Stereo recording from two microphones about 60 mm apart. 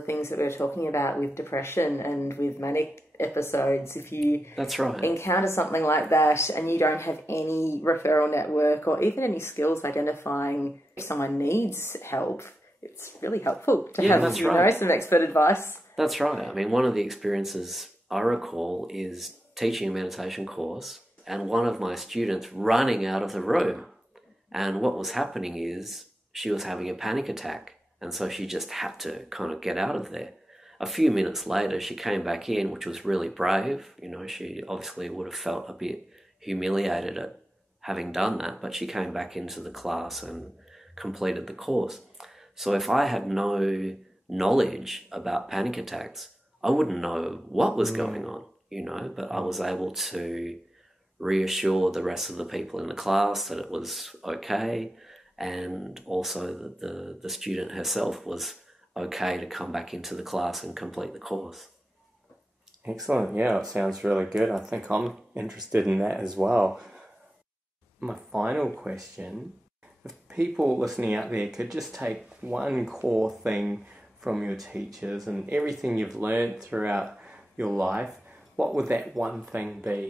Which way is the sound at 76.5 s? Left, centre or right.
Centre.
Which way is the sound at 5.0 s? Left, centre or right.
Left.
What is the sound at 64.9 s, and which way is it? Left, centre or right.
Speech, centre.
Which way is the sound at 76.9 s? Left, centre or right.
Centre.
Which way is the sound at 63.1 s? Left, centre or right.
Centre.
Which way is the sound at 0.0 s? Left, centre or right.
Left.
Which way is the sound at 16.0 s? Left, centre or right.
Centre.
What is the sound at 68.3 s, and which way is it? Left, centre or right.
Speech, centre.